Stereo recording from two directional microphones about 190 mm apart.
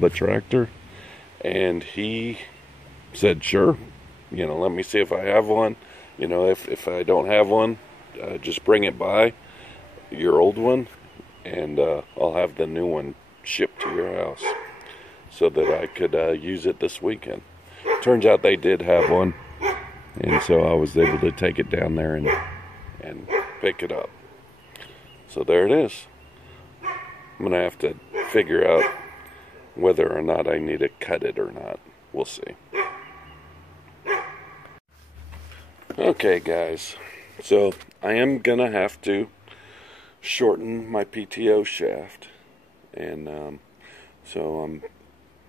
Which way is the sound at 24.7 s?
5° left (ahead or behind).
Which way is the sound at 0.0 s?
Centre (ahead or behind).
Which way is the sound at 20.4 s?
5° left (ahead or behind).